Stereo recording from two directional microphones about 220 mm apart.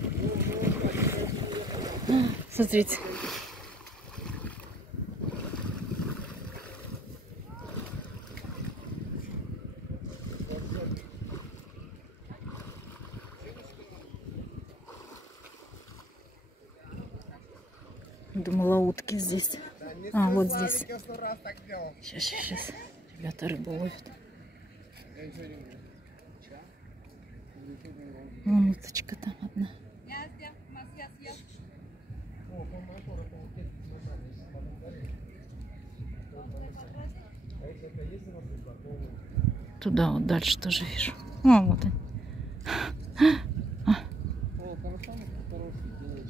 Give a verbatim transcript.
Смотрите. Думала, утки здесь. А, вот здесь. Сейчас, сейчас, сейчас. Ребята рыбу ловят. Вон уточка там одна. Туда вот дальше тоже вижу. О, вот они. А.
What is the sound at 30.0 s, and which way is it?
Vehicle, 45° left (ahead or behind).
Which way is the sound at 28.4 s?
Centre (ahead or behind).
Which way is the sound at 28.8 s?
15° right (ahead or behind).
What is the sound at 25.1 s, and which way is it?
Speech, 45° right (ahead or behind).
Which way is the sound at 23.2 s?
10° right (ahead or behind).